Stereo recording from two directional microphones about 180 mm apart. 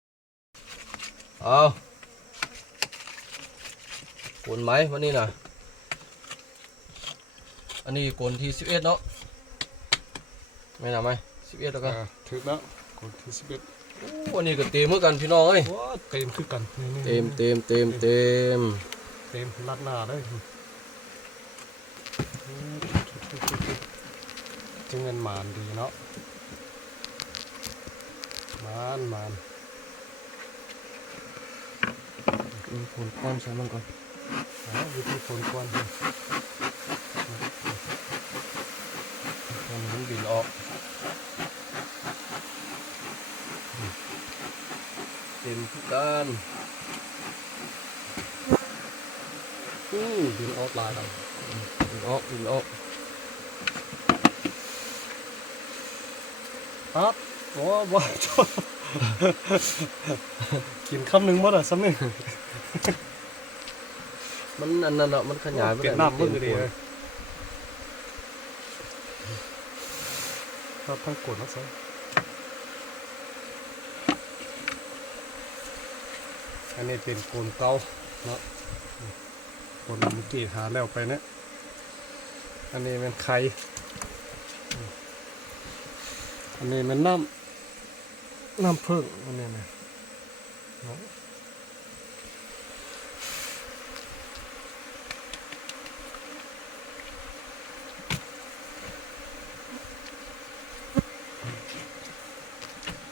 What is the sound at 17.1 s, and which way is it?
Speech, 25° right (ahead or behind).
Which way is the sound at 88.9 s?
15° right (ahead or behind).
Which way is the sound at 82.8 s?
15° right (ahead or behind).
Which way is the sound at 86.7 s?
25° right (ahead or behind).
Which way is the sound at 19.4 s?
10° right (ahead or behind).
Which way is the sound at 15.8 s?
5° right (ahead or behind).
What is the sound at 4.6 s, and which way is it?
Speech, 25° right (ahead or behind).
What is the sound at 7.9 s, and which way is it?
Speech, 20° right (ahead or behind).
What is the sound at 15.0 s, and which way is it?
Speech, 20° right (ahead or behind).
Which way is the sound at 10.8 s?
20° right (ahead or behind).